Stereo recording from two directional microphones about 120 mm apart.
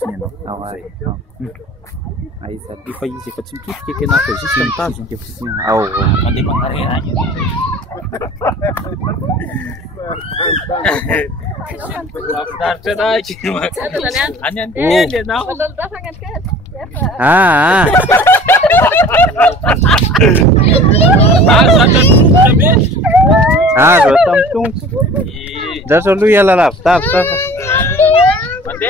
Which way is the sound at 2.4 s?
55° right (ahead or behind).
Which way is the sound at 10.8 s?
10° left (ahead or behind).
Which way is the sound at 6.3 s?
55° left (ahead or behind).